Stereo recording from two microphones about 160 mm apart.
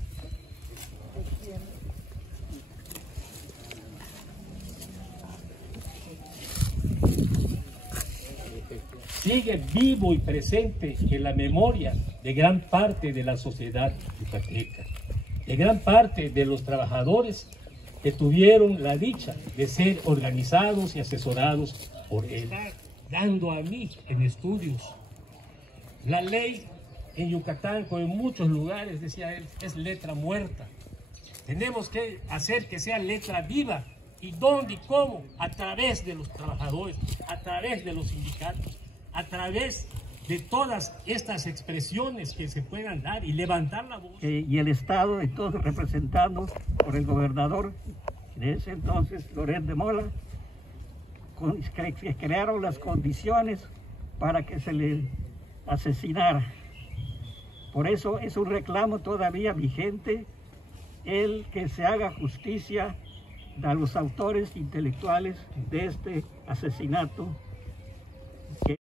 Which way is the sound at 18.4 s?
20° right (ahead or behind).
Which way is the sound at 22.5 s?
60° right (ahead or behind).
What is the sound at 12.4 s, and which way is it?
Speech, 20° right (ahead or behind).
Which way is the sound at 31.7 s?
10° left (ahead or behind).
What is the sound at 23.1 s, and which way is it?
A man's voice, 65° right (ahead or behind).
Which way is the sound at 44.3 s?
Centre (ahead or behind).